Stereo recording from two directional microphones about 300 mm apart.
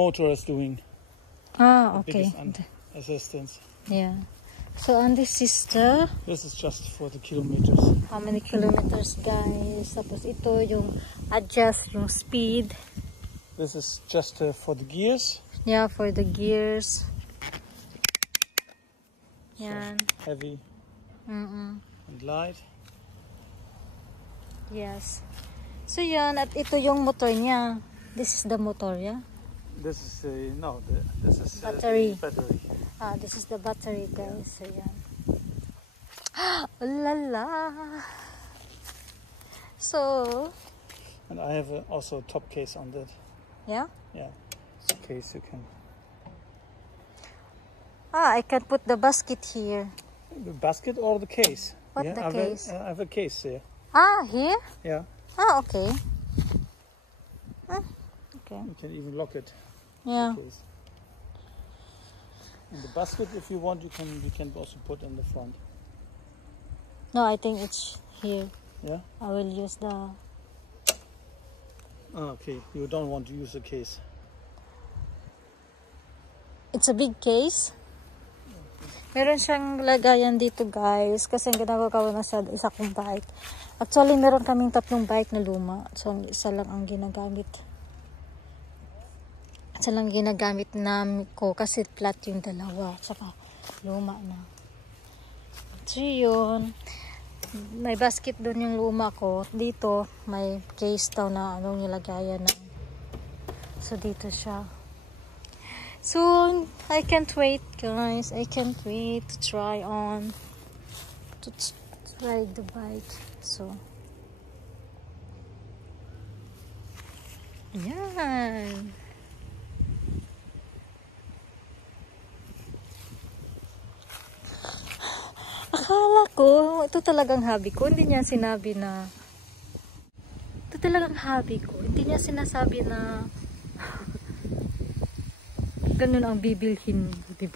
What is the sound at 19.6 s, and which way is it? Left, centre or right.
Speech, centre.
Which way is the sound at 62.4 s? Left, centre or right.
Centre.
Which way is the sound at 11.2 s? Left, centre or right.
Centre.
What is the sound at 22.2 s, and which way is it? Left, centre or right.
A woman's voice, left.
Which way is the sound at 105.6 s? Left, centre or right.
Centre.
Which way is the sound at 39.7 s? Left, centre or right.
Centre.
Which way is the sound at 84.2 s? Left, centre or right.
Centre.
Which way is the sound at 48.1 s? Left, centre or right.
Centre.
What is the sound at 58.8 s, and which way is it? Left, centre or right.
A woman's voice, centre.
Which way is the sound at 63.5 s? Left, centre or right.
Centre.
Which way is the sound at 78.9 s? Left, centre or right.
Centre.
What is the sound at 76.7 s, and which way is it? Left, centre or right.
Speech, centre.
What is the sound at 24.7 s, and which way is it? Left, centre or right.
Speech, centre.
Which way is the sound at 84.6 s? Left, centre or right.
Centre.